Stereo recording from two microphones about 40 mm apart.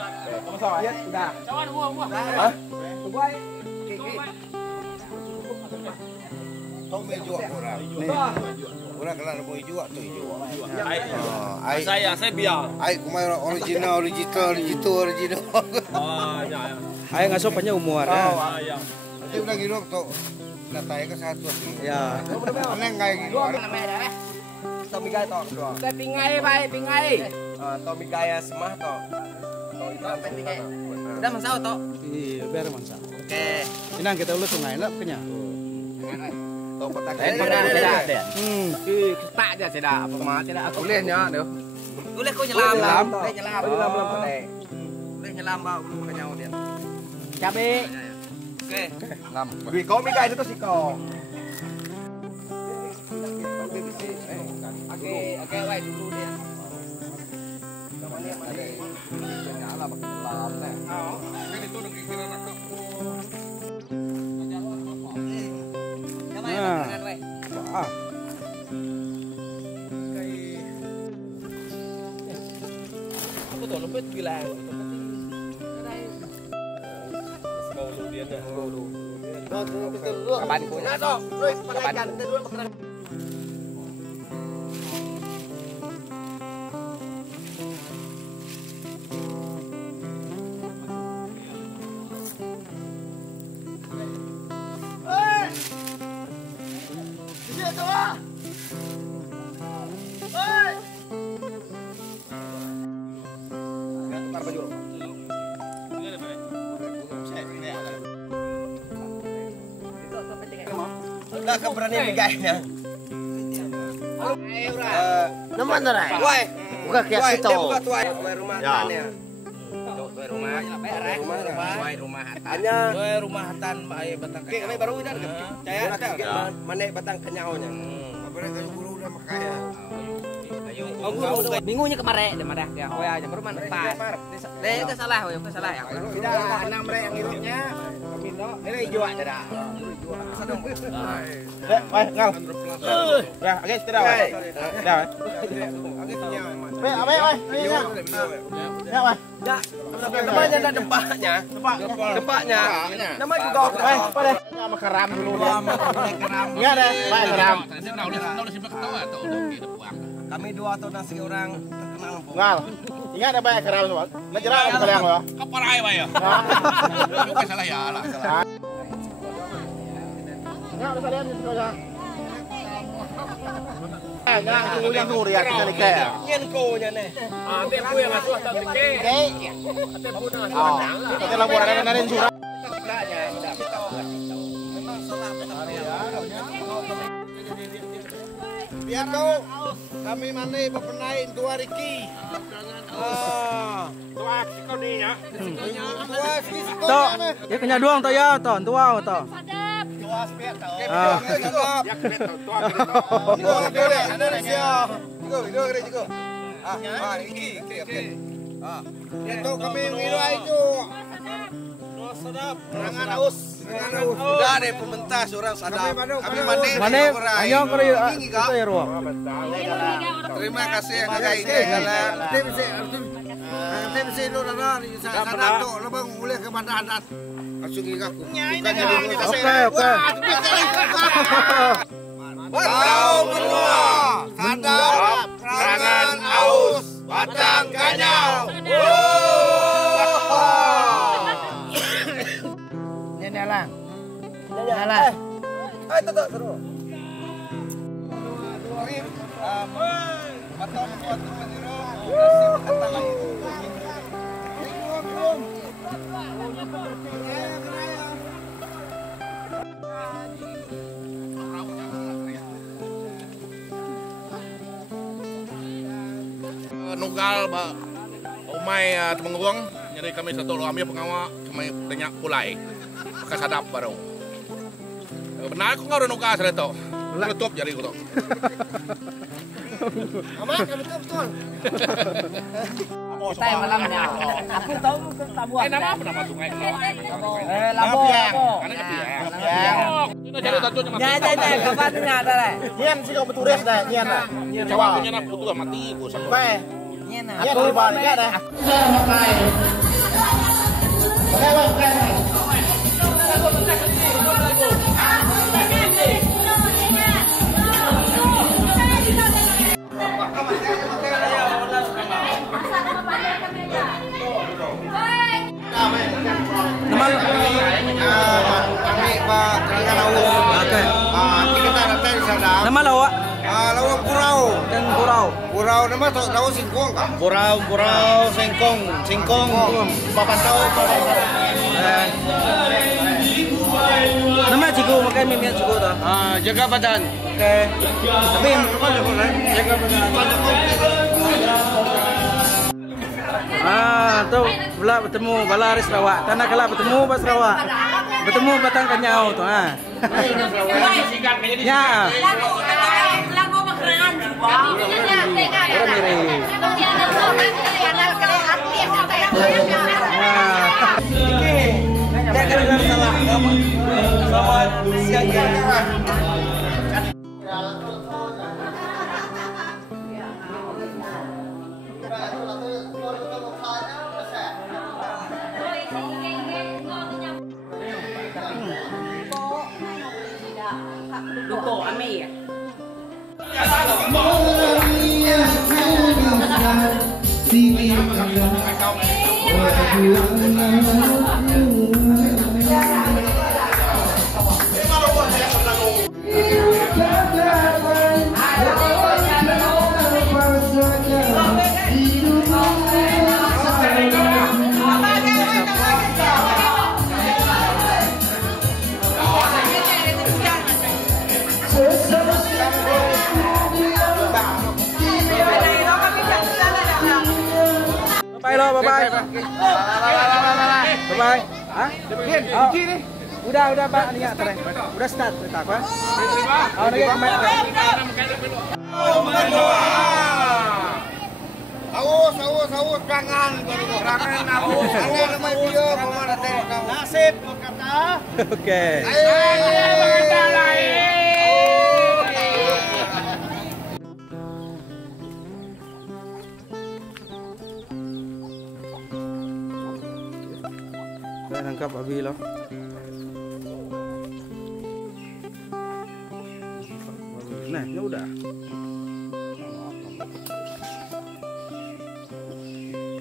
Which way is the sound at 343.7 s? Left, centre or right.
Centre.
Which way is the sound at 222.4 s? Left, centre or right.
Left.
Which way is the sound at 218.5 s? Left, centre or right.
Centre.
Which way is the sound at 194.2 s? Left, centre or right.
Left.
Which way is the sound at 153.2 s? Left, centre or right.
Left.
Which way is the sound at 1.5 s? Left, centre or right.
Right.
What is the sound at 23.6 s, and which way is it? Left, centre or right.
Speech, right.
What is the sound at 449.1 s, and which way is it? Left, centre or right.
Music, centre.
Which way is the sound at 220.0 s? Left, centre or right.
Centre.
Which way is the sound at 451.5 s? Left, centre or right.
Centre.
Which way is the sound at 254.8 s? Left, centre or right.
Left.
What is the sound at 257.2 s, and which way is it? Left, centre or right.
Music, left.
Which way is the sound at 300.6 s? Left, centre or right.
Right.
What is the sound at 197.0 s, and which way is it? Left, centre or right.
Speech, left.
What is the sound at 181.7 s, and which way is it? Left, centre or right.
Speech, centre.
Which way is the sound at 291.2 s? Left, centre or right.
Left.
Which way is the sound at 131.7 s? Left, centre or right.
Left.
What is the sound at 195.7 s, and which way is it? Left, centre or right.
Speech, centre.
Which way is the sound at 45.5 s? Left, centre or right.
Centre.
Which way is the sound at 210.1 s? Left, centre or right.
Left.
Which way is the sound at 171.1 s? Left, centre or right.
Centre.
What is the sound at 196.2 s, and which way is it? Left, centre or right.
Speech, left.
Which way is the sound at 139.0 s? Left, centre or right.
Left.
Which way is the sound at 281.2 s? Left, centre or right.
Right.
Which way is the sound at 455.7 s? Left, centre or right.
Centre.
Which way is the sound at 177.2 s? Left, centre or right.
Left.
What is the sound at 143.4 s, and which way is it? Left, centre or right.
Speech, left.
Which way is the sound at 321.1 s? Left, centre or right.
Centre.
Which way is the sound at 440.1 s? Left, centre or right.
Left.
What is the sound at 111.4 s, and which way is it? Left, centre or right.
Music, right.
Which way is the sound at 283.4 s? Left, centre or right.
Left.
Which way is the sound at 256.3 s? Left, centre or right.
Left.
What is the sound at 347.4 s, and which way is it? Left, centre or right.
Speech, centre.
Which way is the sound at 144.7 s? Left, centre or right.
Left.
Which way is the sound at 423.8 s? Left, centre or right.
Centre.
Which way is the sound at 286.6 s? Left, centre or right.
Left.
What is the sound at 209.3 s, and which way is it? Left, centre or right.
Speech, left.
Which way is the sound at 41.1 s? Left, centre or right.
Right.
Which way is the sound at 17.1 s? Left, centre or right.
Centre.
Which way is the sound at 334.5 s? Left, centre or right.
Centre.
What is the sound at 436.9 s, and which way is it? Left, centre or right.
Speech, centre.